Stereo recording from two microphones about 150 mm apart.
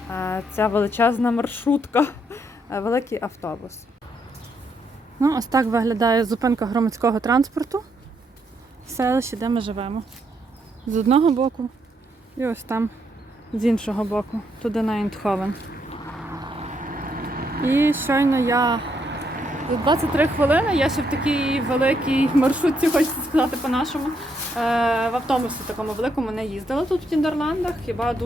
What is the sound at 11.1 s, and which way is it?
Speech, 40° right (ahead or behind).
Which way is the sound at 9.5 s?
35° right (ahead or behind).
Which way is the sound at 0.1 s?
15° left (ahead or behind).